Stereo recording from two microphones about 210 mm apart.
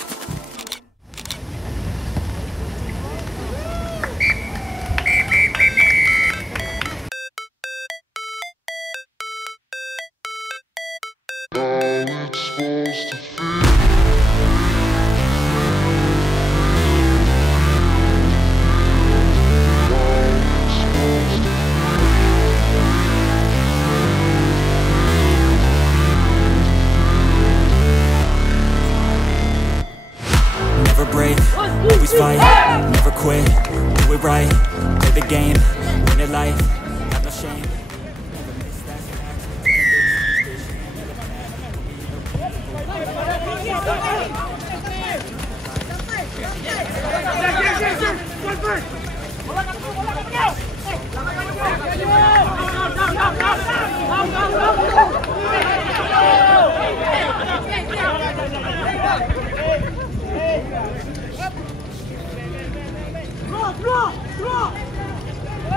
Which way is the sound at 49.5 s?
Centre (ahead or behind).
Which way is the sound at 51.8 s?
50° left (ahead or behind).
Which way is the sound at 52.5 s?
Centre (ahead or behind).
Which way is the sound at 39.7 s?
Centre (ahead or behind).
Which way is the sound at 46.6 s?
Centre (ahead or behind).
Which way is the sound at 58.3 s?
5° left (ahead or behind).